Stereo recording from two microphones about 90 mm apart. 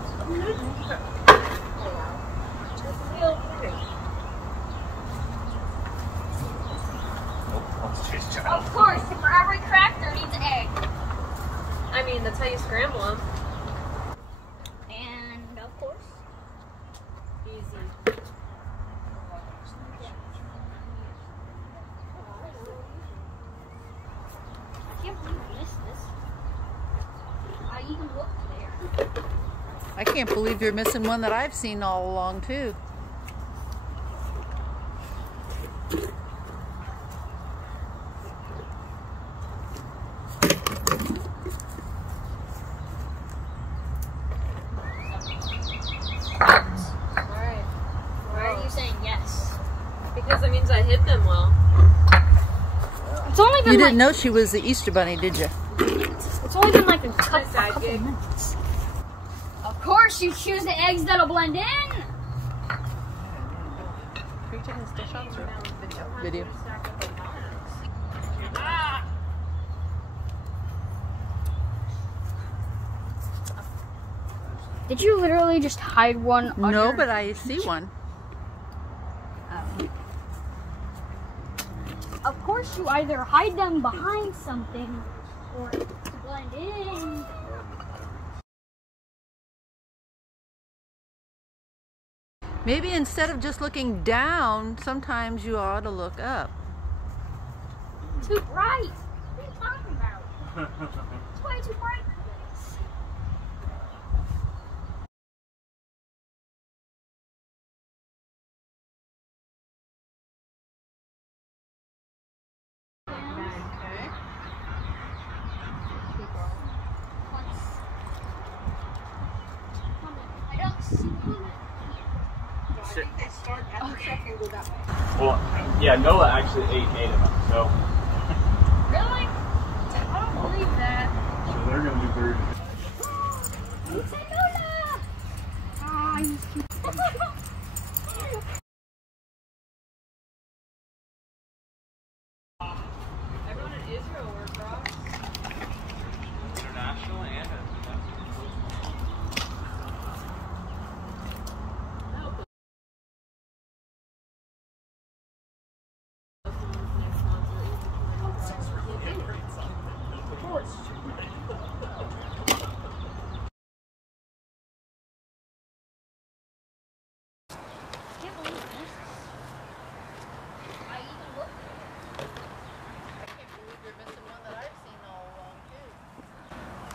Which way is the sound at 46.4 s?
20° right (ahead or behind).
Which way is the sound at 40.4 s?
25° right (ahead or behind).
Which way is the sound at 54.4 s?
Centre (ahead or behind).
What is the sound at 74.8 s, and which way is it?
Speech, 20° right (ahead or behind).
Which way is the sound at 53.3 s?
10° left (ahead or behind).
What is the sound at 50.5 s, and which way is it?
Vehicle, 5° left (ahead or behind).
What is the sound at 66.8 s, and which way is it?
Vehicle, 15° right (ahead or behind).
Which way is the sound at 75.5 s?
5° right (ahead or behind).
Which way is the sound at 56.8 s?
20° left (ahead or behind).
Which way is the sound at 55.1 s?
20° left (ahead or behind).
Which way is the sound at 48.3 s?
5° left (ahead or behind).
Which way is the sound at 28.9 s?
5° left (ahead or behind).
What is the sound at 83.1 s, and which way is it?
Speech, centre (ahead or behind).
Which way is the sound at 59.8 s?
5° left (ahead or behind).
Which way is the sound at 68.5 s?
Centre (ahead or behind).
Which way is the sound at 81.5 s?
10° right (ahead or behind).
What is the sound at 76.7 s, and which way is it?
Speech, 15° left (ahead or behind).